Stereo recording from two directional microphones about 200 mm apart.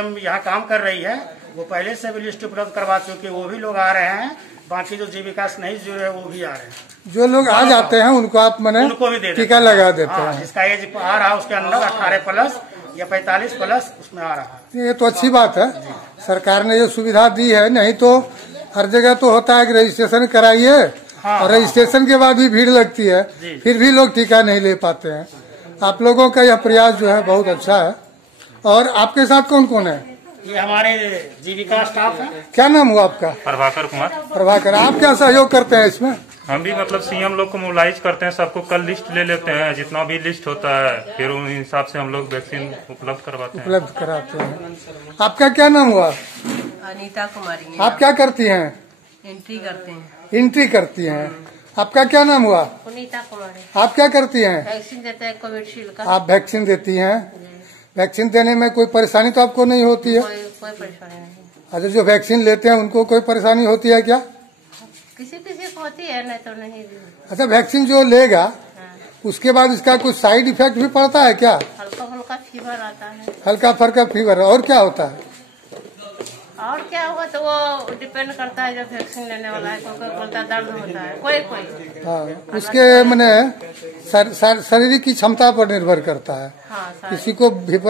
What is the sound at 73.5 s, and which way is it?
Speech, 20° left (ahead or behind).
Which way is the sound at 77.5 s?
5° right (ahead or behind).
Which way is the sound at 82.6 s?
20° left (ahead or behind).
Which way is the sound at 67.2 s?
15° left (ahead or behind).